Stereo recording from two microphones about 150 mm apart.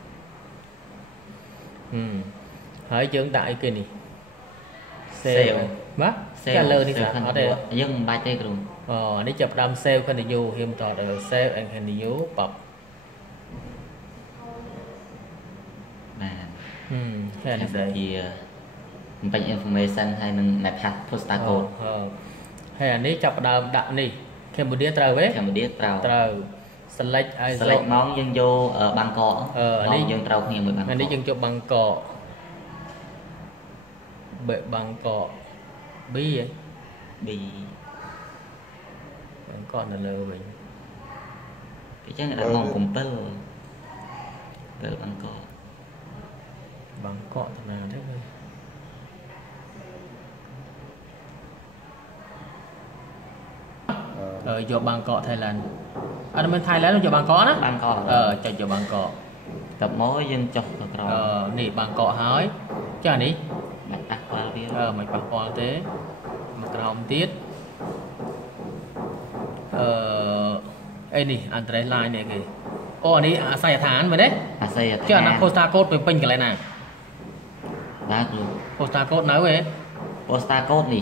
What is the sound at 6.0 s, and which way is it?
Speech, 75° right (ahead or behind).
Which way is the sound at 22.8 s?
70° right (ahead or behind).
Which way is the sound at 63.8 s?
55° left (ahead or behind).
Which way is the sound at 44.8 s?
50° left (ahead or behind).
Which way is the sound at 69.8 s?
65° right (ahead or behind).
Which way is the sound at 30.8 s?
70° right (ahead or behind).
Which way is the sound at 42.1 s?
50° left (ahead or behind).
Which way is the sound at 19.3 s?
55° left (ahead or behind).